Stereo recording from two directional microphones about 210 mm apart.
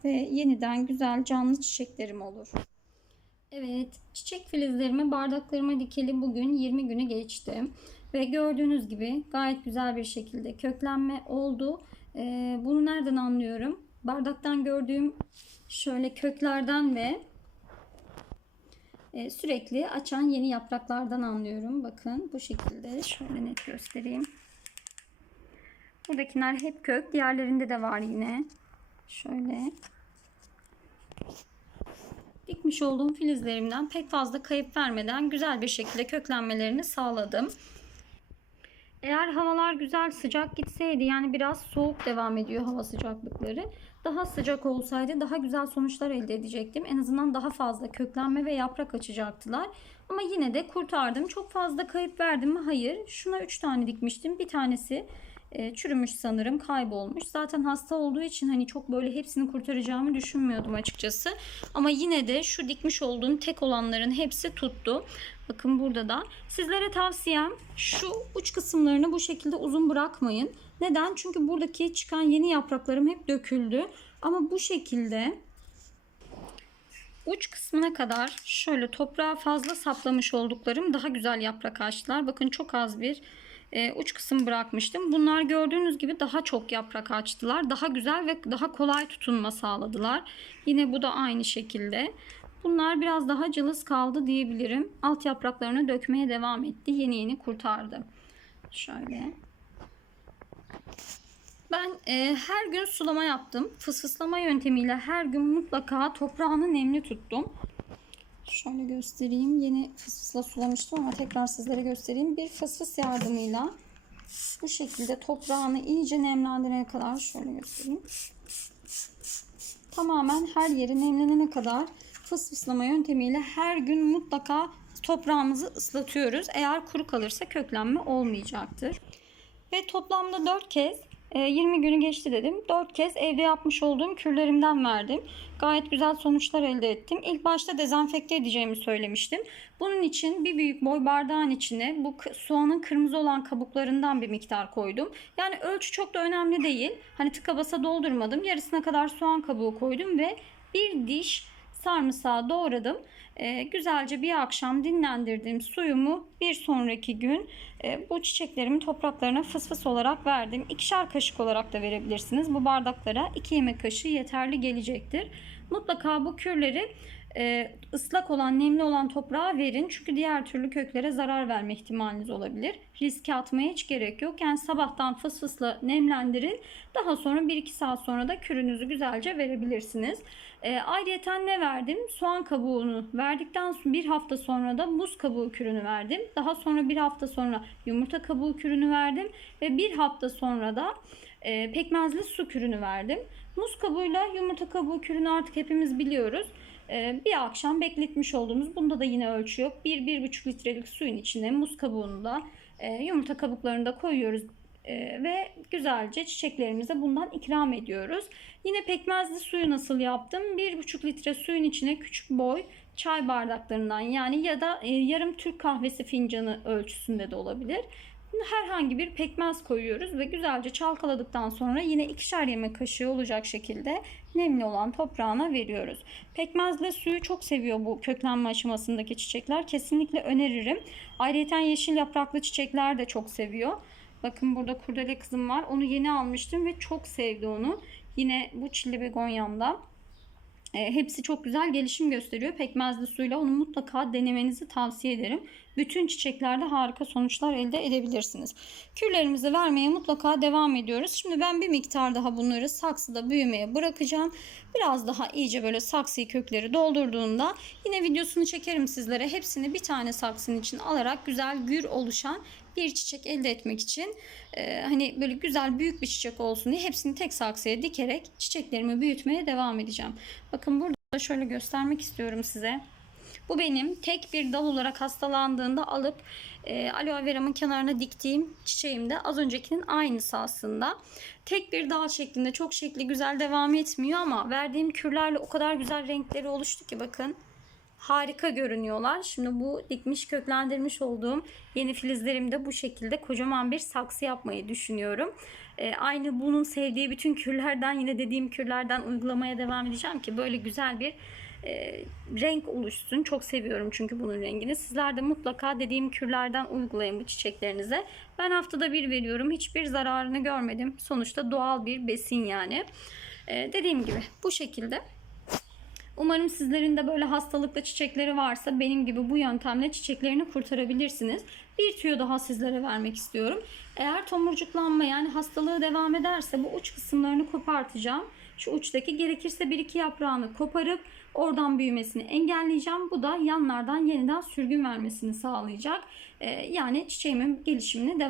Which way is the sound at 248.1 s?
5° right (ahead or behind).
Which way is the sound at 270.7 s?
Centre (ahead or behind).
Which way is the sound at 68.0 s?
Centre (ahead or behind).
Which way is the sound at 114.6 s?
15° right (ahead or behind).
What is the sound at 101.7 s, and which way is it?
A woman's voice, centre (ahead or behind).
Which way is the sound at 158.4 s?
10° left (ahead or behind).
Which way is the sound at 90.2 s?
Centre (ahead or behind).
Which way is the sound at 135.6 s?
Centre (ahead or behind).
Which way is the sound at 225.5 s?
5° left (ahead or behind).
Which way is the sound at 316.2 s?
5° right (ahead or behind).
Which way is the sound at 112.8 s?
20° right (ahead or behind).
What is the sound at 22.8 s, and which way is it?
A woman's voice, centre (ahead or behind).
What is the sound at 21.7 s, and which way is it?
Speech, 20° left (ahead or behind).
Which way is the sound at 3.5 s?
Centre (ahead or behind).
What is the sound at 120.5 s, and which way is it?
Speech, 15° right (ahead or behind).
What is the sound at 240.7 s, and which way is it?
A woman's voice, centre (ahead or behind).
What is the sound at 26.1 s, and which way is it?
A woman's voice, 10° left (ahead or behind).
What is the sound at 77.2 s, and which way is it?
A woman's voice, 5° left (ahead or behind).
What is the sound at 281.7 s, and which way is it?
Speech, 5° right (ahead or behind).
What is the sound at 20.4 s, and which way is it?
Speech, 20° left (ahead or behind).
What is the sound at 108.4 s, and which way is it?
Speech, 15° right (ahead or behind).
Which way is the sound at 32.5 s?
Centre (ahead or behind).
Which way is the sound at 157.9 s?
10° left (ahead or behind).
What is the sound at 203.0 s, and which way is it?
A woman's voice, centre (ahead or behind).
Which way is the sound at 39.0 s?
Centre (ahead or behind).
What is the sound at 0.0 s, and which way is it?
A woman's voice, 5° right (ahead or behind).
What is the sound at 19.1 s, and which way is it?
A woman's voice, centre (ahead or behind).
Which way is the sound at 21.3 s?
Centre (ahead or behind).